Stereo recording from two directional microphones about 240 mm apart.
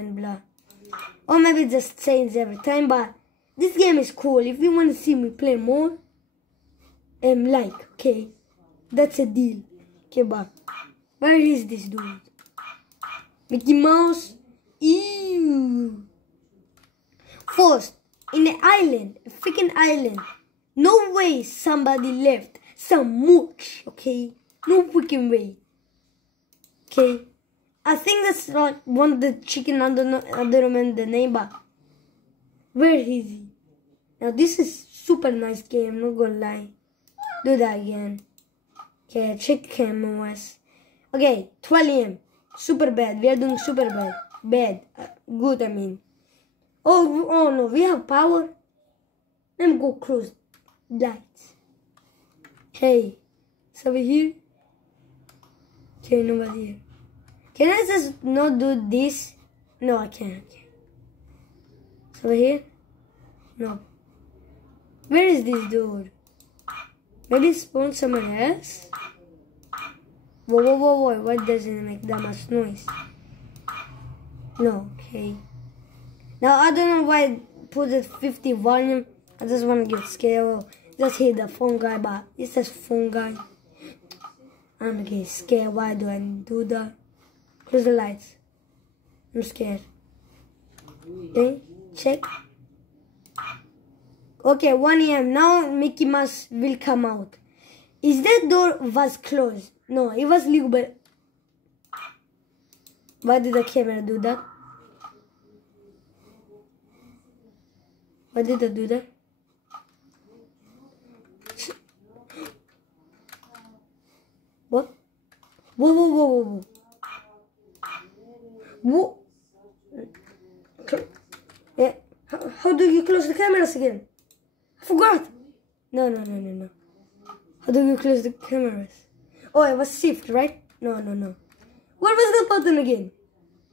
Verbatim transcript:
and blah. Or maybe just change every time, but this game is cool. If you want to see me play more, um, like, okay, that's a deal. Okay, but where is this dude? Mickey Mouse? Ew. First, in an island, a freaking island, no way somebody left some mooch, okay? No freaking way. Okay? I think that's like one of the chicken, I don't know, I don't remember the name, but where is he? Now this is super nice game, not gonna lie. Do that again. Okay, check Cam O S. Okay, twelve A M Super bad. We are doing super bad. Bad. Uh, good, I mean. Oh, oh no, we have power. Let me go close lights. Okay, it's over here. Okay, nobody here. Can I just not do this? No, I can't. Okay. It's over here? No. Where is this dude? Maybe spawn somewhere else? Whoa, whoa, whoa, whoa. Why doesn't it make that much noise? No, okay. Now, I don't know why I put it fifty volume. I just want to get scared. Just hit the phone guy, but it says phone guy. I'm getting scared. Why do I do that? Close the lights. I'm scared. Okay, check. Okay, one A M Now Mickey Mouse will come out. Is that door was closed? No, it was legal. Why did the camera do that? Why did I do that? What? Whoa, whoa, whoa, whoa, whoa. Whoa. Yeah. How, how do you close the cameras again? I forgot. No, no, no, no, no. How do you close the cameras? Oh, it was shift, right? No, no, no. What was the button again?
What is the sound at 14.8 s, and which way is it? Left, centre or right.
A child's voice, left.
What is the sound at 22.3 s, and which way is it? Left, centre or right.
A woman's voice, left.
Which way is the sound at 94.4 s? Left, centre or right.
Left.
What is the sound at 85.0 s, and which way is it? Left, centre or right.
Speech, left.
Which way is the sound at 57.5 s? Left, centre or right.
Left.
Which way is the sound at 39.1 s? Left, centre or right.
Left.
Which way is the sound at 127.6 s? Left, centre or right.
Left.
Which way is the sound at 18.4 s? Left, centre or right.
Left.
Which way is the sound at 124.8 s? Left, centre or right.
Left.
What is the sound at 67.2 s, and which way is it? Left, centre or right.
Speech, left.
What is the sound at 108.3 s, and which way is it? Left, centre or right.
A woman's voice, left.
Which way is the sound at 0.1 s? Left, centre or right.
Left.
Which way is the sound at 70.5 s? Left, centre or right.
Left.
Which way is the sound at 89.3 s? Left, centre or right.
Left.